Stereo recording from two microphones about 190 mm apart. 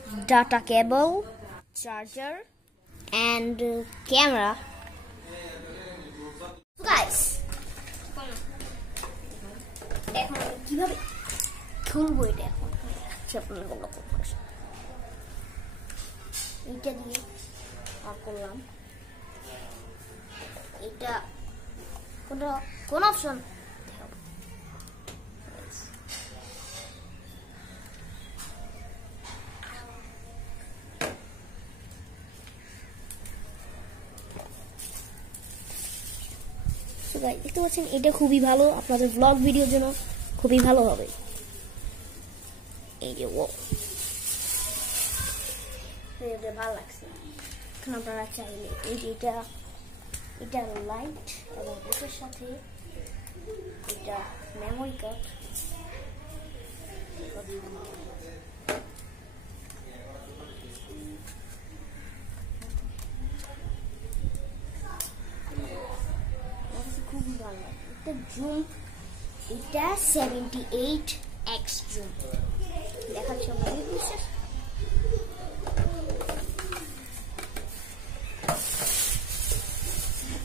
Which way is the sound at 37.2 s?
40° right (ahead or behind).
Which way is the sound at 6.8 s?
Centre (ahead or behind).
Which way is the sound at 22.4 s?
Centre (ahead or behind).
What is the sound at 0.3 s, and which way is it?
A child's voice, centre (ahead or behind).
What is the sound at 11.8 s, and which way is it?
A child's voice, centre (ahead or behind).